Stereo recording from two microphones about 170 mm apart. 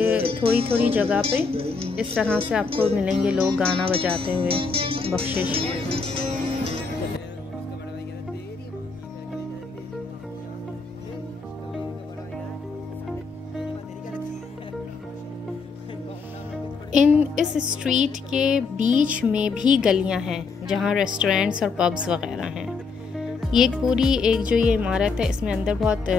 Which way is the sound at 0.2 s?
35° right (ahead or behind).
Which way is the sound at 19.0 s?
5° right (ahead or behind).